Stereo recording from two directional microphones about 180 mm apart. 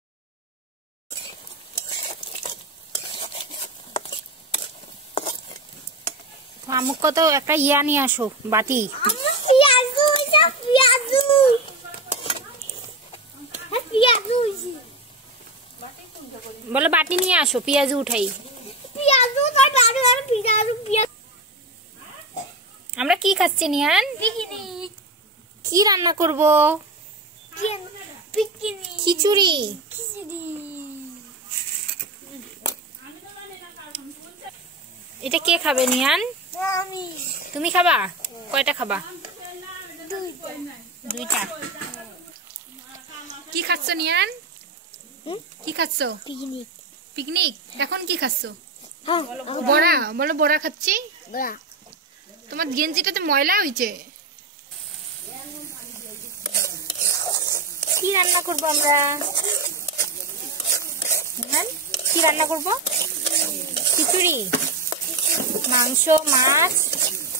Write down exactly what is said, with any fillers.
আমুক তো একটা ইয়া নিয়ে আসো বাটি পিয়াজু এটা পিয়াজু হ্যাঁ পিয়াজু বাটি কোনটা করে বলে বাটি নিয়ে আসো পিয়াজু উঠাই পিয়াজু তার বাটি আর পিয়াজু পিয়াজ আমরা কি খাচ্ছি নিয়ান বিকিনি কি রান্না করব বিকিনি খিচুড়ি খিচুড়ি এটা কে খাবে নিয়ান আমি তুমি খাবা কয়টা খাবা দুইটা কি খাচ্ছ নিয়ান কি খাচ্ছ পিকনিক পিকনিক এখন কি খাচ্ছ বড়া বলো বড়া খাচ্ছি বড়া তোমার গেঞ্জিটাতে ময়লা হইছে কি রান্না করব আমরা নিয়ান কি রান্না করব খিচুড়ি মাংস মাছ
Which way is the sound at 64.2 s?
15° right (ahead or behind).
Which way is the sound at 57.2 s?
20° left (ahead or behind).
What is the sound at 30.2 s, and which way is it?
A child's voice, 10° right (ahead or behind).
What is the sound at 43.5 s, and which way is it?
A woman's voice, 65° right (ahead or behind).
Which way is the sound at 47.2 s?
65° right (ahead or behind).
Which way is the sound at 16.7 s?
10° right (ahead or behind).